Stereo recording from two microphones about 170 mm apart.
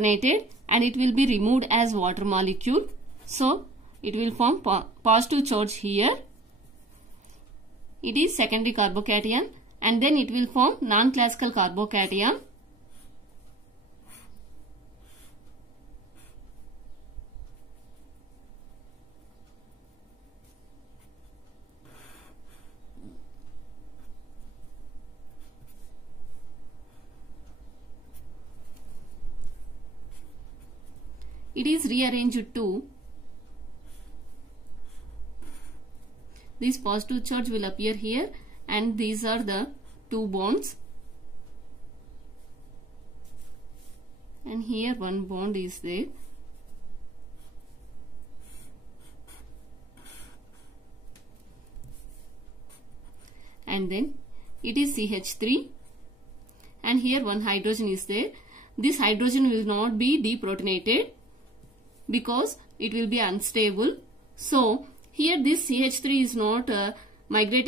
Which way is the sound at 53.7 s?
50° right (ahead or behind).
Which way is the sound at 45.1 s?
50° right (ahead or behind).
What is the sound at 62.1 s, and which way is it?
A woman's voice, 55° right (ahead or behind).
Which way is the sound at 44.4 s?
50° right (ahead or behind).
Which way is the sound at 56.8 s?
50° right (ahead or behind).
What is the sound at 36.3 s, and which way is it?
Speech, 55° right (ahead or behind).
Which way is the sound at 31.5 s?
50° right (ahead or behind).